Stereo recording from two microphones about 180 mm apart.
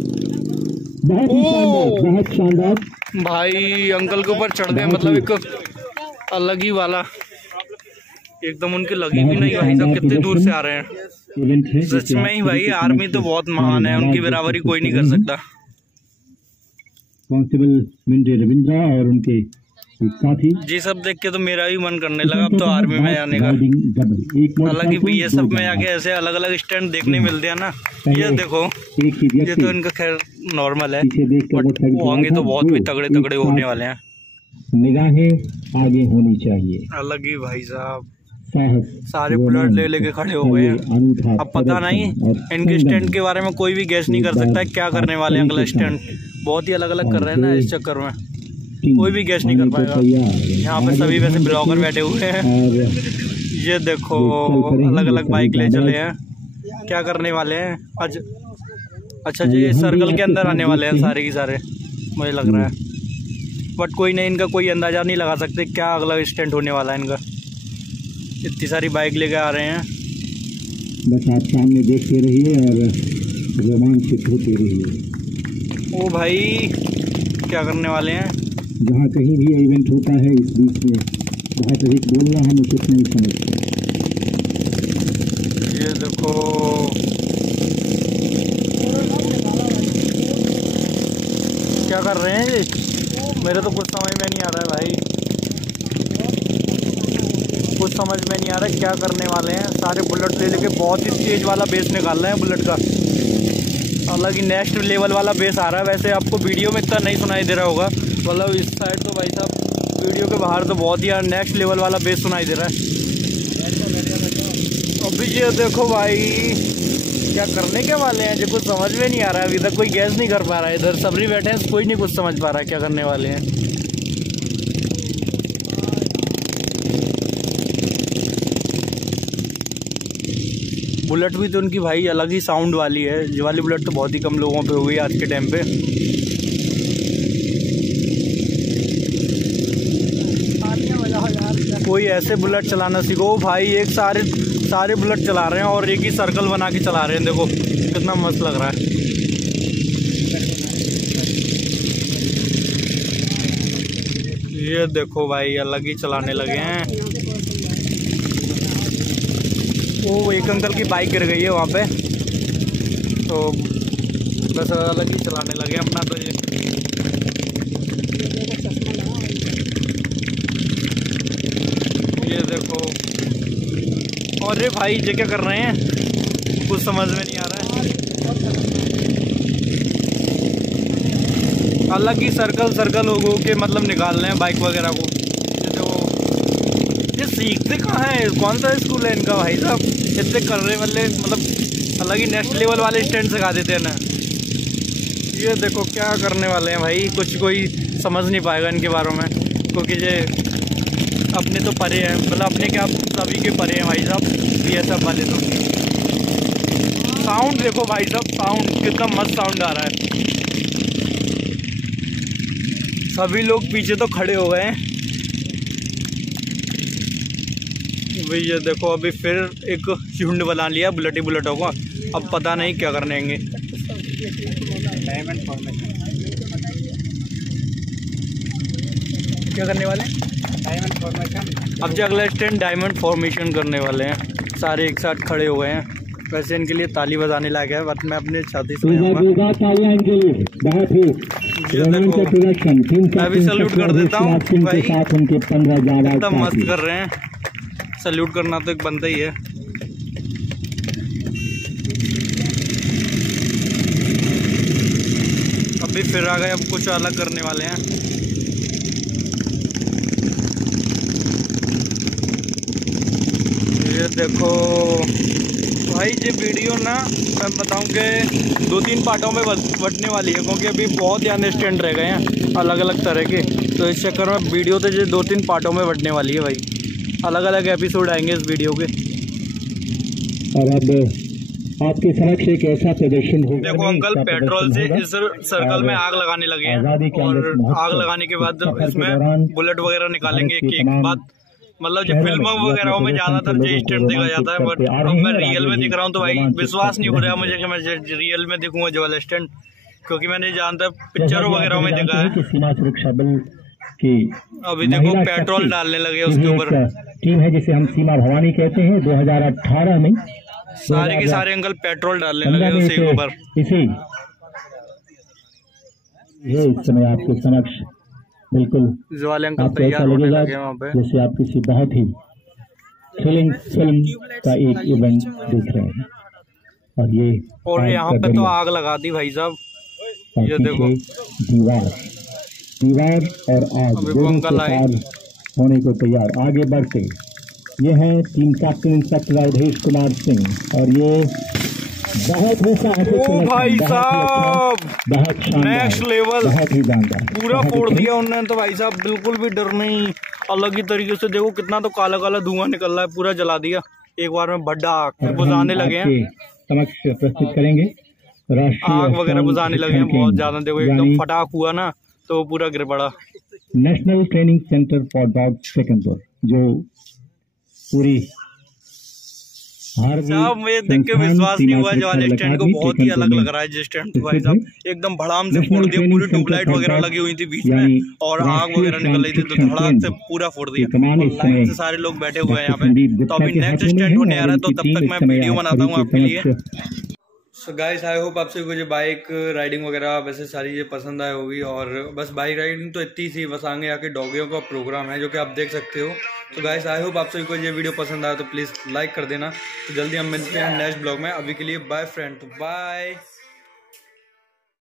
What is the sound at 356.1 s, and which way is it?
Speech, 55° left (ahead or behind).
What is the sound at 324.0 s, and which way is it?
Speech, 90° right.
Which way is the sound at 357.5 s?
55° left (ahead or behind).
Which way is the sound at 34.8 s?
60° left (ahead or behind).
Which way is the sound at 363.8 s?
55° left (ahead or behind).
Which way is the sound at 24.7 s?
5° left (ahead or behind).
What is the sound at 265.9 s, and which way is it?
Speech, centre (ahead or behind).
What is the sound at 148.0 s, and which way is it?
Speech, 15° left (ahead or behind).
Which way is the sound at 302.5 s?
70° left (ahead or behind).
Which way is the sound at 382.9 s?
65° left (ahead or behind).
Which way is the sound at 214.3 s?
15° left (ahead or behind).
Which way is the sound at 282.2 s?
50° left (ahead or behind).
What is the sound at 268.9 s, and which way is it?
Speech, 20° right (ahead or behind).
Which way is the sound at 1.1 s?
25° left (ahead or behind).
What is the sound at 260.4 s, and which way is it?
Vehicle, 25° right (ahead or behind).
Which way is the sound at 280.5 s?
20° left (ahead or behind).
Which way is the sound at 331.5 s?
55° left (ahead or behind).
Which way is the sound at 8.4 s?
10° left (ahead or behind).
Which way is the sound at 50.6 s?
5° left (ahead or behind).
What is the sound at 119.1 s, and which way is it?
Speech, 10° left (ahead or behind).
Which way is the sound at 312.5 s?
65° left (ahead or behind).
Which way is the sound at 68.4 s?
Centre (ahead or behind).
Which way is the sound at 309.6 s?
65° left (ahead or behind).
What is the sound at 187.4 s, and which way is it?
Speech, 5° right (ahead or behind).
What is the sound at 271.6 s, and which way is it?
Speech, 10° right (ahead or behind).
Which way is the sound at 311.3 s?
5° left (ahead or behind).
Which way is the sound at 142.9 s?
20° left (ahead or behind).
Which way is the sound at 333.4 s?
50° left (ahead or behind).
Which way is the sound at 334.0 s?
5° left (ahead or behind).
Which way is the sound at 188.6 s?
10° left (ahead or behind).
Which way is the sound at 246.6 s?
5° left (ahead or behind).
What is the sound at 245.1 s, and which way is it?
Speech, 25° left (ahead or behind).